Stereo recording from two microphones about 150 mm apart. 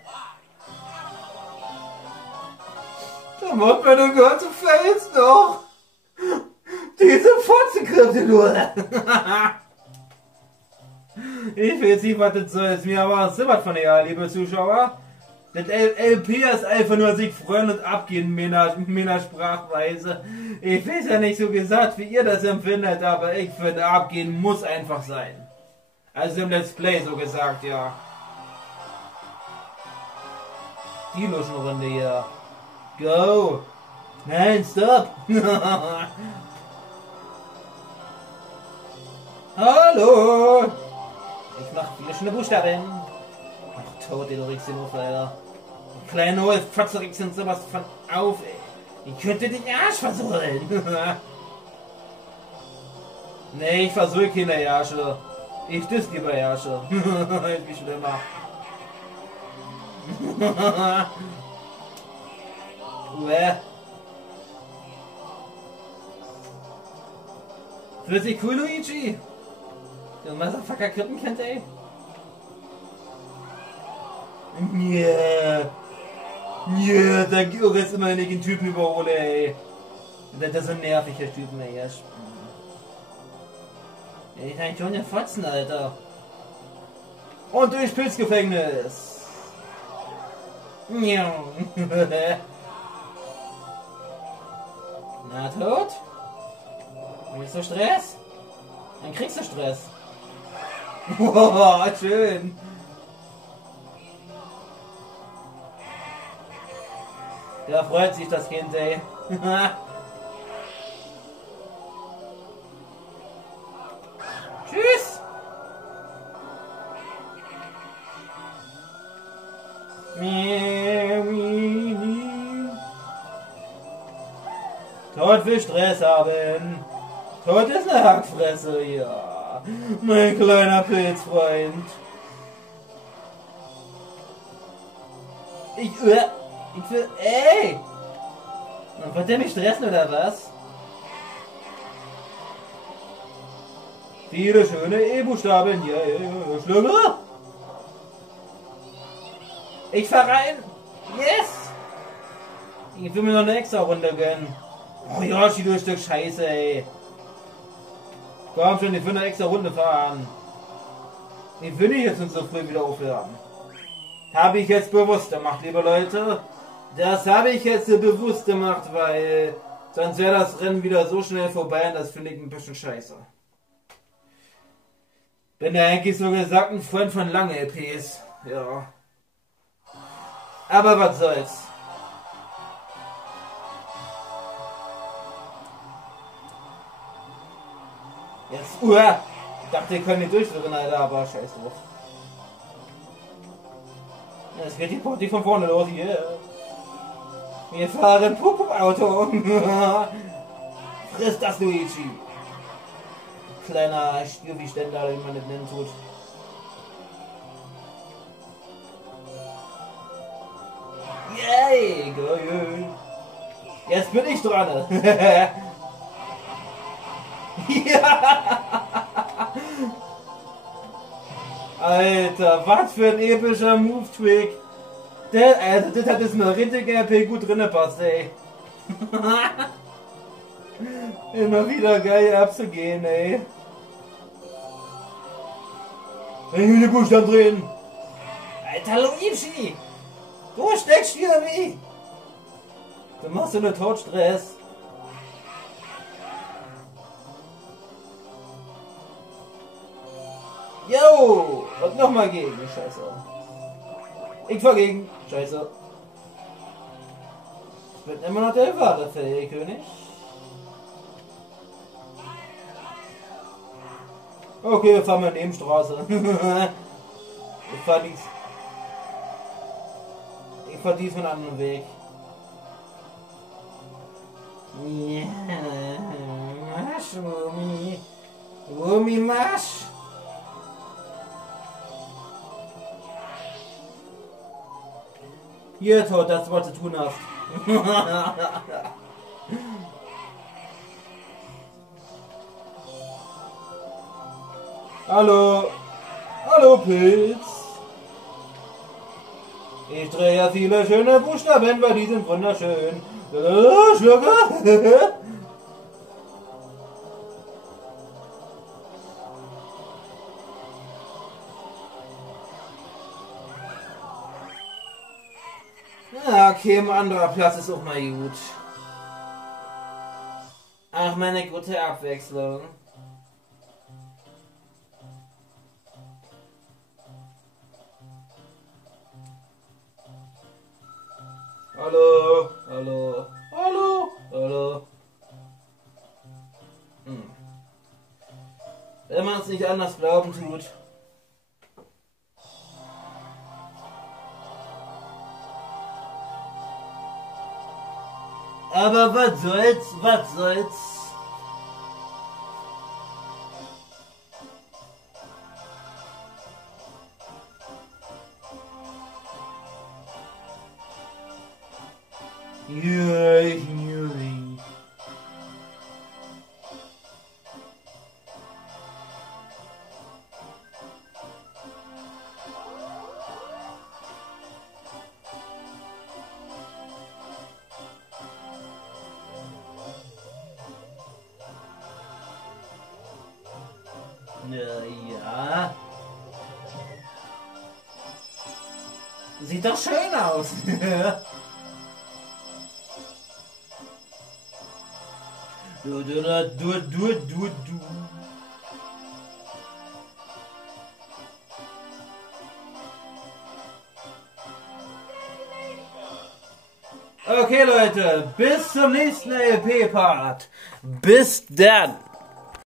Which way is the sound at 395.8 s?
55° right (ahead or behind).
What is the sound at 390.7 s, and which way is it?
A man's voice, 55° right (ahead or behind).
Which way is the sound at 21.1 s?
60° right (ahead or behind).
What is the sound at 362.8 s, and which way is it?
Music, 55° right (ahead or behind).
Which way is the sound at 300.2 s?
55° right (ahead or behind).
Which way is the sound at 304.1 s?
55° right (ahead or behind).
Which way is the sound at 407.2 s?
55° right (ahead or behind).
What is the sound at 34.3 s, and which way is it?
A man's voice, 65° right (ahead or behind).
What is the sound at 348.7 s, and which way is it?
A man's voice, 55° right (ahead or behind).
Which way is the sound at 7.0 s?
55° right (ahead or behind).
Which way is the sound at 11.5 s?
65° right (ahead or behind).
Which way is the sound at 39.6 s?
60° right (ahead or behind).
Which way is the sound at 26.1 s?
65° right (ahead or behind).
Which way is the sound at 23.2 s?
60° right (ahead or behind).